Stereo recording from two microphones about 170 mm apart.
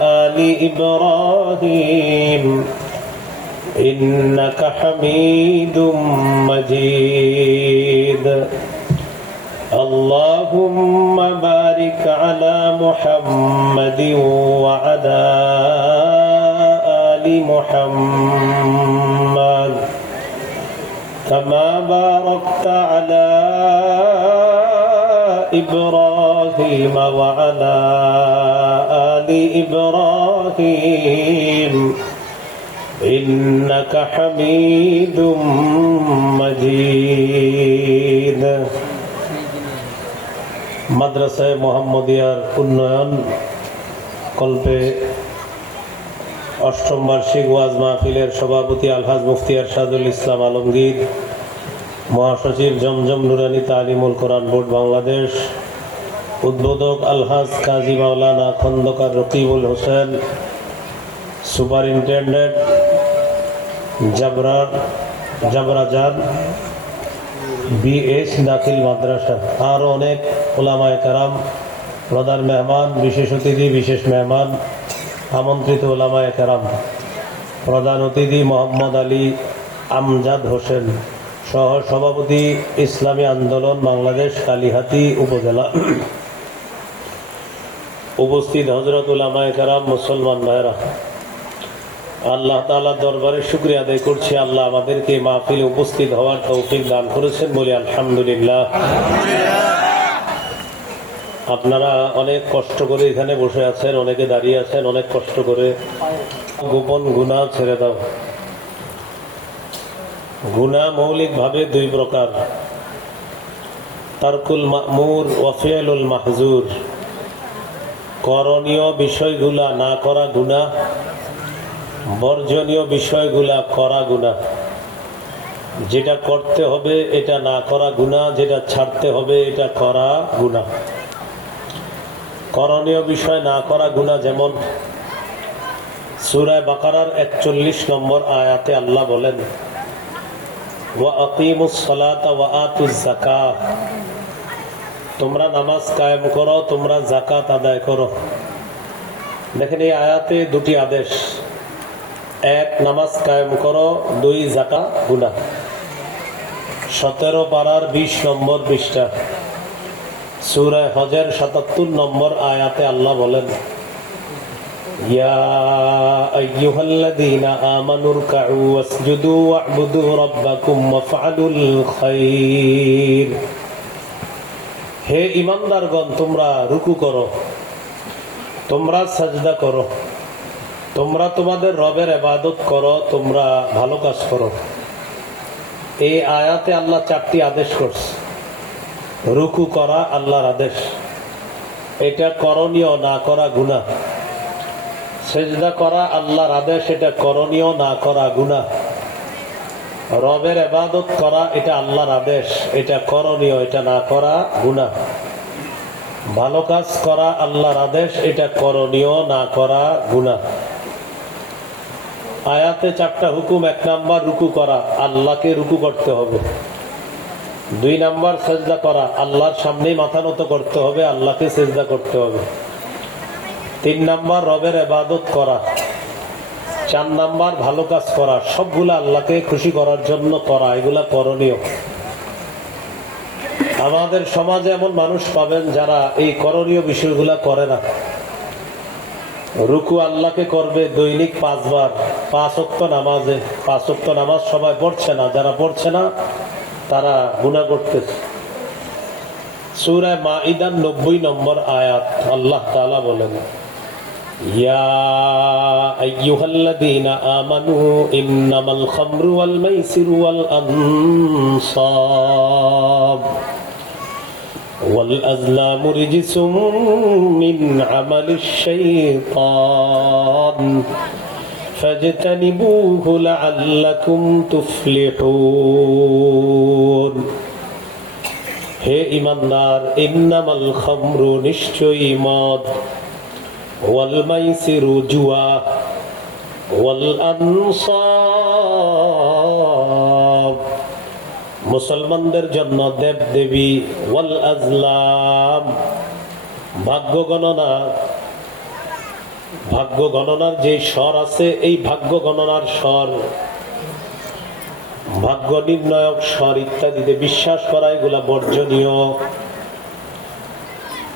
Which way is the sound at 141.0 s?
45° right (ahead or behind).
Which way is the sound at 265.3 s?
45° right (ahead or behind).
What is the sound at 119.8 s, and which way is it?
A man's voice, 45° right (ahead or behind).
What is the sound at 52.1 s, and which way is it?
A man's voice, 45° right (ahead or behind).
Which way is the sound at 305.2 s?
45° right (ahead or behind).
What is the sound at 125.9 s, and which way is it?
A man's voice, 40° right (ahead or behind).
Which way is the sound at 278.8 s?
45° right (ahead or behind).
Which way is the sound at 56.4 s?
45° right (ahead or behind).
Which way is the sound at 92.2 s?
50° right (ahead or behind).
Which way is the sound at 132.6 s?
45° right (ahead or behind).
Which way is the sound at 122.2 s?
40° right (ahead or behind).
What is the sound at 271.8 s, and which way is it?
Mantra, 45° right (ahead or behind).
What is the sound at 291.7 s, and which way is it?
Speech, 50° right (ahead or behind).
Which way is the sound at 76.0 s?
45° right (ahead or behind).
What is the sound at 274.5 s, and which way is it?
Mantra, 45° right (ahead or behind).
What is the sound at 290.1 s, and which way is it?
Mantra, 50° right (ahead or behind).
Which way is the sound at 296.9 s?
50° right (ahead or behind).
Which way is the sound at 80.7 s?
45° right (ahead or behind).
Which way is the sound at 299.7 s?
50° right (ahead or behind).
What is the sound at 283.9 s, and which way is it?
Mantra, 45° right (ahead or behind).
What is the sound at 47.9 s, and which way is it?
A man's voice, 45° right (ahead or behind).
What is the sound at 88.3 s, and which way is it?
A man's voice, 50° right (ahead or behind).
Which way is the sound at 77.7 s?
45° right (ahead or behind).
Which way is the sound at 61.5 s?
45° right (ahead or behind).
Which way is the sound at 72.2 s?
45° right (ahead or behind).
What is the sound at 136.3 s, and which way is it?
A man's voice, 45° right (ahead or behind).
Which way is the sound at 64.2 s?
45° right (ahead or behind).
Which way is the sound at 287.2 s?
50° right (ahead or behind).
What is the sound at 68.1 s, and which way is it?
A man's voice, 45° right (ahead or behind).